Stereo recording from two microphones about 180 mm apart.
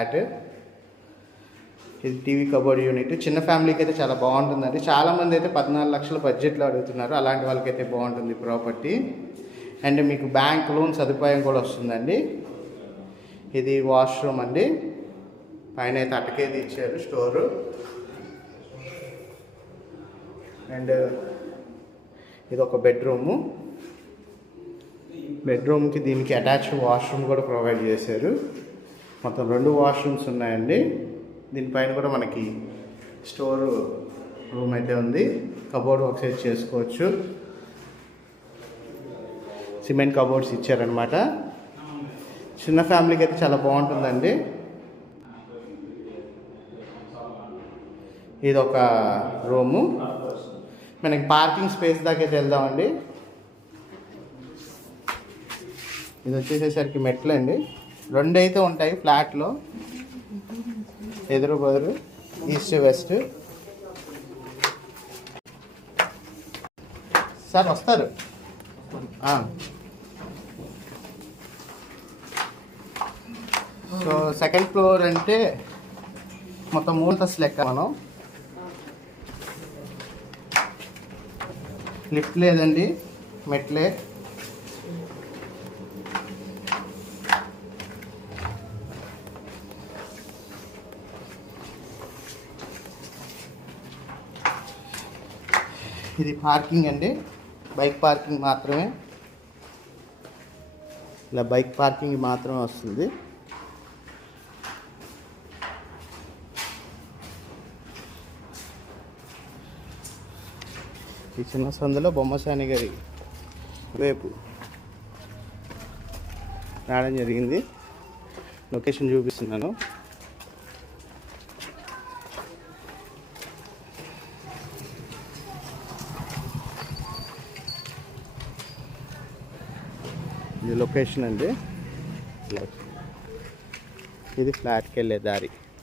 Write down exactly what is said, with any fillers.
ఇది TV cupboard unit. చిన్న ఫ్యామిలీకి అయితే చాలా బాగుంటుందండి. చాలామంది అయితే పద్నాలుగు లక్షల బడ్జెట్లో అడుగుతున్నారు. అలాంటి వాళ్ళకైతే బాగుంటుంది ప్రాపర్టీ. అండ్ మీకు బ్యాంక్ లోన్ సదుపాయం కూడా వస్తుందండి. ఇది వాష్రూమ్ అండి. పైన అయితే అటకేది ఇచ్చారు స్టోరు. అండ్ ఇది ఒక బెడ్రూము. బెడ్రూమ్కి దీనికి అటాచ్డ్ వాష్రూమ్ కూడా ప్రొవైడ్ చేశారు. మొత్తం రెండు వాష్రూమ్స్ ఉన్నాయండి. దీనిపైన కూడా మనకి స్టోర్ రూమ్ అయితే ఉంది. కబోర్డ్ వర్క్స్ చేసుకోవచ్చు. సిమెంట్ కబోర్డ్స్ ఇచ్చారనమాట. చిన్న ఫ్యామిలీకి అయితే చాలా బాగుంటుందండి. ఇది ఒక రూము. మనకి పార్కింగ్ స్పేస్ దాకా అయితే వెళ్దామండి. ఇది వచ్చేసేసరికి మెట్లు అండి. రెండు అయితే ఉంటాయి ఫ్లాట్లో, ఎదురు బదురు, ఈస్ట్ వెస్ట్. సార్ వస్తారు. సో సెకండ్ ఫ్లోర్ అంటే మొత్తం మూడు అంతస్తులు లెక్క. మనం లిఫ్ట్ లేదండి, మెట్లే. ఇది పార్కింగ్ అండి, బైక్ పార్కింగ్ మాత్రమే. ఇలా బైక్ పార్కింగ్ మాత్రమే వస్తుంది. ఈ చిన్న సందులో బొమ్మసాని గారి వైపు రావడం జరిగింది. లొకేషన్ చూపిస్తున్నాను. ఇది లొకేషన్ అండి. ఇది ఫ్లాట్కి వెళ్ళే దారి.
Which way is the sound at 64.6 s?
75° left (ahead or behind).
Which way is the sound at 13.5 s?
5° left (ahead or behind).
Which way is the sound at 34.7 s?
Centre (ahead or behind).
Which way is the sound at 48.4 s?
5° left (ahead or behind).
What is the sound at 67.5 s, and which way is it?
Speech, 15° left (ahead or behind).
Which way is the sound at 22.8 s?
10° left (ahead or behind).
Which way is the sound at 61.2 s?
10° left (ahead or behind).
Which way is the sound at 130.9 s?
10° right (ahead or behind).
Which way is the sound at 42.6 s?
10° left (ahead or behind).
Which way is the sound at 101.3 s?
20° left (ahead or behind).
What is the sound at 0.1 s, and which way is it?
A man's voice, 5° left (ahead or behind).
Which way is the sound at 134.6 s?
15° left (ahead or behind).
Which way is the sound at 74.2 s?
10° left (ahead or behind).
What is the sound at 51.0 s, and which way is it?
A man's voice, 5° left (ahead or behind).